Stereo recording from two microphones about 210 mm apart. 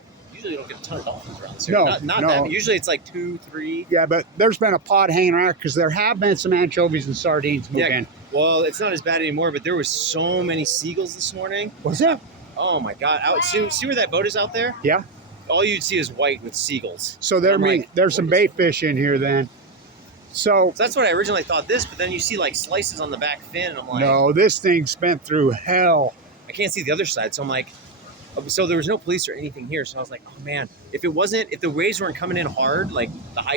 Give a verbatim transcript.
Usually you don't get a ton of dolphins around here. No, not, not no. that. Usually it's like two, three. Yeah, but there's been a pod hanging around because there have been some anchovies and sardines moved yeah, in. Well, it's not as bad anymore, but there was so many seagulls this morning. Was there? Oh my God! Out see, see where that boat is out there? Yeah. All you'd see is white with seagulls. So there mean like, there's some bait fish in here then. So, so that's what I originally thought this, but then you see like slices on the back fin, and I'm like, no, this thing spent through hell. I can't see the other side, so I'm like, so there was no police or anything here. So I was like, oh man, if it wasn't, if the waves weren't coming in hard, like the high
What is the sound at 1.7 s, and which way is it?
Speech, 50° right (ahead or behind).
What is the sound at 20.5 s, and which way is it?
Speech, 45° right (ahead or behind).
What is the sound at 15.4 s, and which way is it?
Speech, 55° right (ahead or behind).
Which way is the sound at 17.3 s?
55° right (ahead or behind).